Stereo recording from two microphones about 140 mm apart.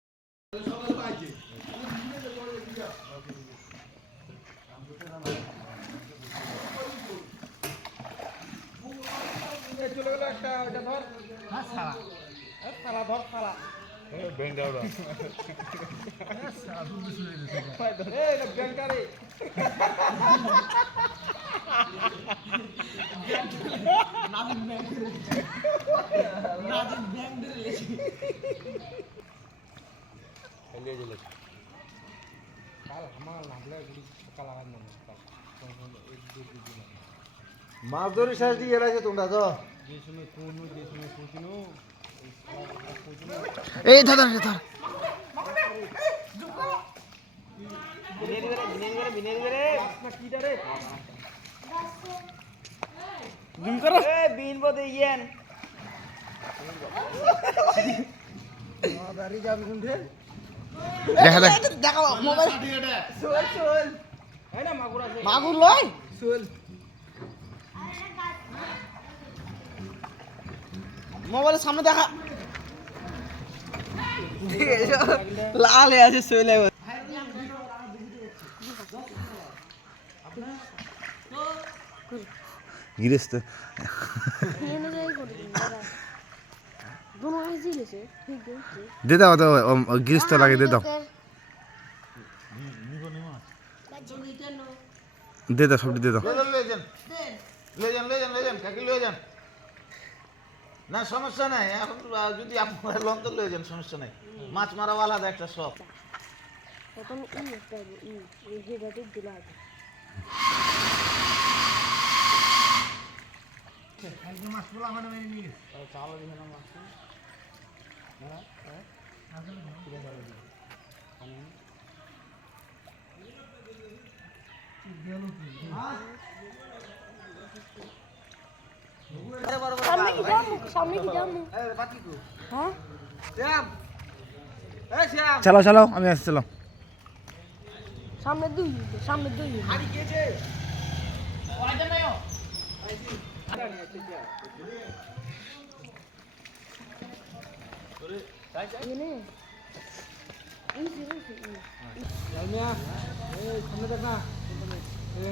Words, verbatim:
চলে গেল একটা ওটা ধর হ্যাঁ সালা সালা ধর সালা এই বেঙ্গাউড়া হ্যাঁ সালা দুধ শুনে দিছে এই এটা বেঙ্গারে নাজিম বেঙ্গারে নাজিম বেঙ্গারে লেছি এলিয়ে দিলে কাল আমার লাগলে গুলি সকাল আগান না এক দুই দিন মাছ ধরে শেষ দিয়ে রাখে তোমরা তো যে সময় কোন যে সময় পৌঁছনো এই দাদা দাদা বিনে দিবে বিনে দিবে বিনে দিবে রে না কি রে জুম করো এ বিন বদে ইয়েন না দাঁড়ি যাবে কোনতে দেখা দেখ দেখা মোবাইল চল চল এই না মাগুর আছে মাগুর লই চল মোবাইলের সামনে দেখা লাল হয়ে আছে চলে গিরেস্ত দে দাও দাও গিরেস্ত লাগে দে দাও দে দাও সবটি দে দাও ले जान ले जान ले जान কাকি ले जान না সমস্যা নাই এখন যদি আপনারা লন তো ले जान সমস্যা নাই মাছ মারা আলাদা একটা শখ এখন এই একটা এই যে বাটি দিলা আছে কালকে মাছ বলা মানে মেরে নিয়ে চালো দিন না মাছ হ্যাঁ হ্যাঁ আসলে পুরো ভালো দিন আমি গেল হ্যাঁ सामने की जाम सामने की जाम ए बाकी को हां श्याम ए श्याम चलो चलो আমি আসছি চলো সামনে দুই সামনে দুই হাড়ি গেছে ওইটা নাও আইছি ওরে যাই যাই এনে এই যে এই মিয়া এই সামনে দেখ না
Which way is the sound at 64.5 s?
60° left (ahead or behind).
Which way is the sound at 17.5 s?
70° left (ahead or behind).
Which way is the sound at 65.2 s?
30° left (ahead or behind).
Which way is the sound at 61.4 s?
30° left (ahead or behind).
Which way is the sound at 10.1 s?
60° left (ahead or behind).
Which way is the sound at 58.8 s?
25° left (ahead or behind).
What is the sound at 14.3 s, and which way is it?
Speech, 75° left (ahead or behind).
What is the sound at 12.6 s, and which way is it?
Speech, 55° left (ahead or behind).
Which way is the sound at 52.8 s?
55° right (ahead or behind).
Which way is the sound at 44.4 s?
40° left (ahead or behind).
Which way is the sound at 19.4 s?
60° left (ahead or behind).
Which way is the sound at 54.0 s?
65° left (ahead or behind).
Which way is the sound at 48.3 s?
75° left (ahead or behind).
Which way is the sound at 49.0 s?
75° left (ahead or behind).